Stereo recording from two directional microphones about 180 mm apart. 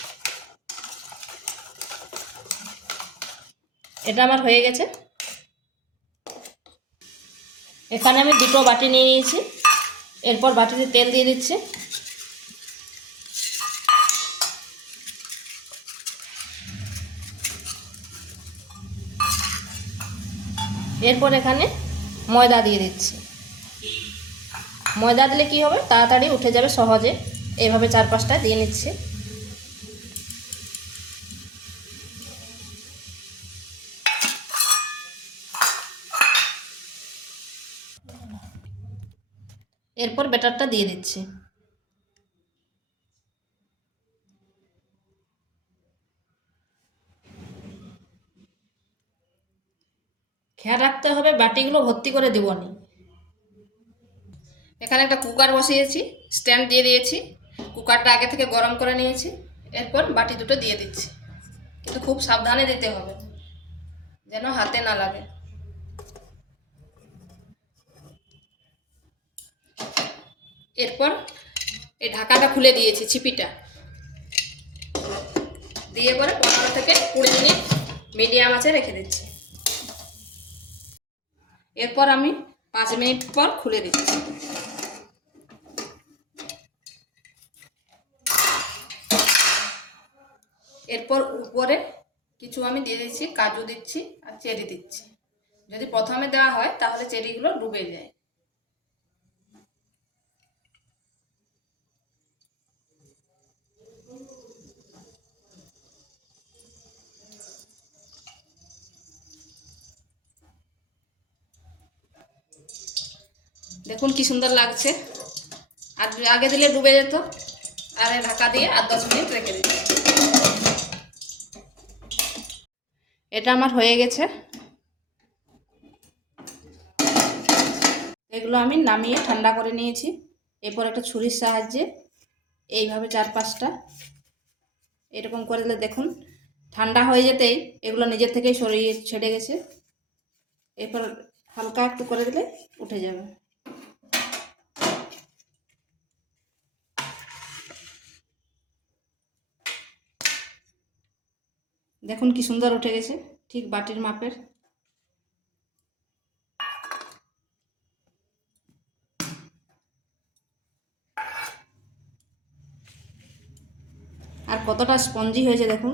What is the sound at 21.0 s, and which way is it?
Speech, 25° right (ahead or behind).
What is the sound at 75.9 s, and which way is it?
A woman's voice, 75° left (ahead or behind).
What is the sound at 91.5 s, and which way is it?
A woman's voice, 60° left (ahead or behind).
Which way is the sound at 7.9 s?
25° right (ahead or behind).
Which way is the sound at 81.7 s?
60° left (ahead or behind).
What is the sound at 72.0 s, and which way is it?
A woman's voice, 55° left (ahead or behind).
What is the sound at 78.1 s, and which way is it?
A woman's voice, 80° left.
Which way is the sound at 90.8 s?
55° left (ahead or behind).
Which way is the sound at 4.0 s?
35° right (ahead or behind).